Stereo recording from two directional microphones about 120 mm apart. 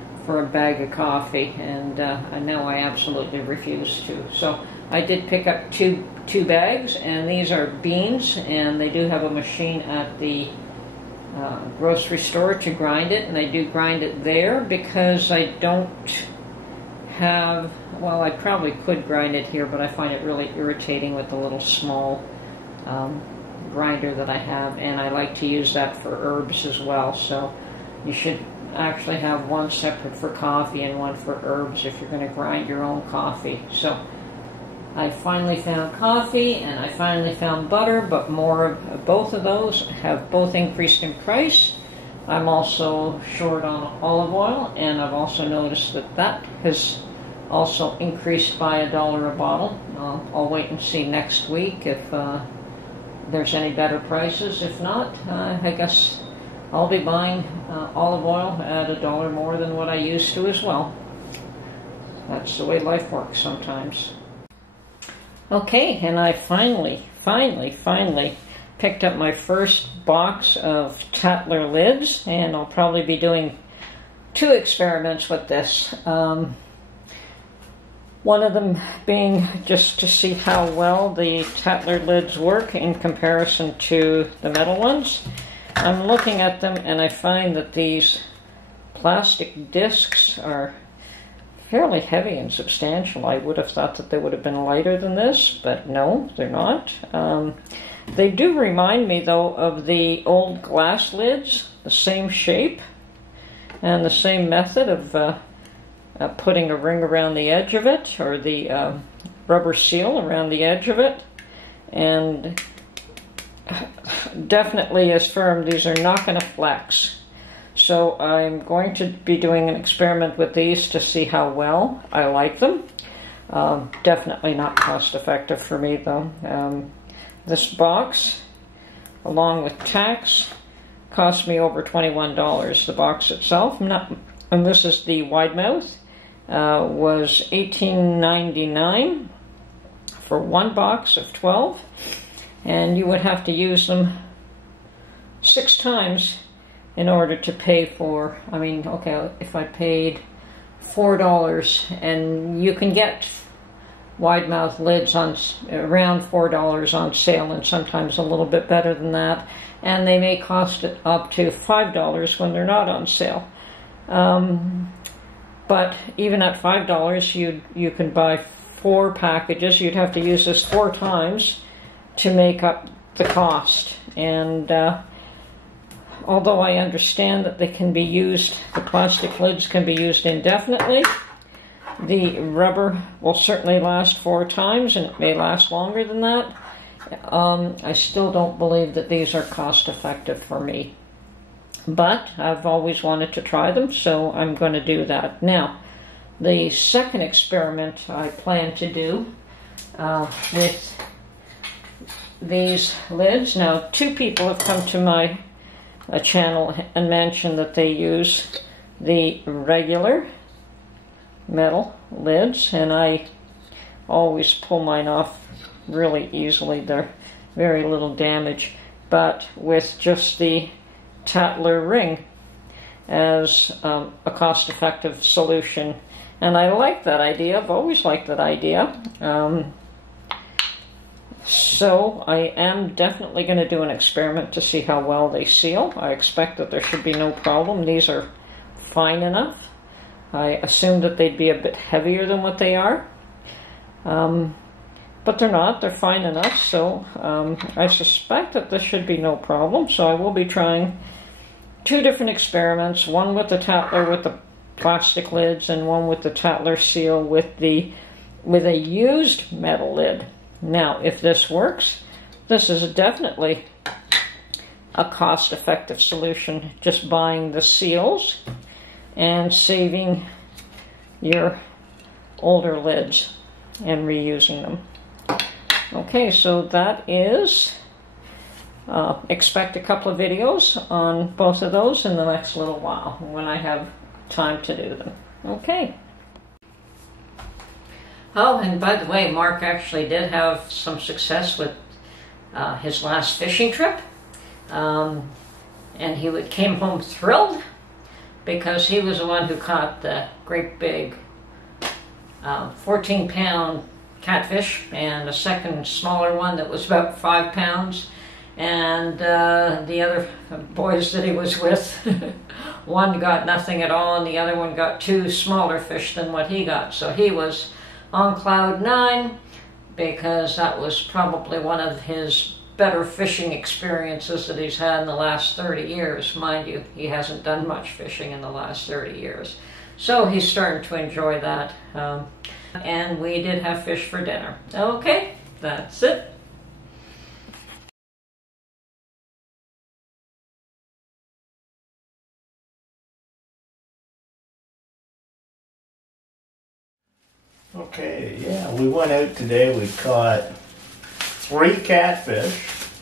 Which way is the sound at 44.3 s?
20° left (ahead or behind).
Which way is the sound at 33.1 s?
20° left (ahead or behind).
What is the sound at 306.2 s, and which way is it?
Speech, 10° right (ahead or behind).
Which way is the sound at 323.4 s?
15° left (ahead or behind).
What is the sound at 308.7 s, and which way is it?
Speech, 15° left (ahead or behind).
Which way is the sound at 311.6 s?
15° right (ahead or behind).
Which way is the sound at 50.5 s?
15° left (ahead or behind).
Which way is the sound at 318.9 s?
15° right (ahead or behind).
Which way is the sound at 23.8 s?
20° left (ahead or behind).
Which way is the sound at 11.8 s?
15° left (ahead or behind).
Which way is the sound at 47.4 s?
20° left (ahead or behind).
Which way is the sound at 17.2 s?
20° left (ahead or behind).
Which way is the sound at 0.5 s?
20° left (ahead or behind).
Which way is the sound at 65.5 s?
15° left (ahead or behind).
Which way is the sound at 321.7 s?
10° right (ahead or behind).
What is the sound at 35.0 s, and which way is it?
A woman's voice, 20° left (ahead or behind).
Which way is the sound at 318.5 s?
5° right (ahead or behind).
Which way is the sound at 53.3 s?
15° left (ahead or behind).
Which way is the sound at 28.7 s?
20° left (ahead or behind).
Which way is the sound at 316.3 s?
10° left (ahead or behind).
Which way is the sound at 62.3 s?
20° left (ahead or behind).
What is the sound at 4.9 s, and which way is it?
Speech, 20° left (ahead or behind).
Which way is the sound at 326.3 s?
15° right (ahead or behind).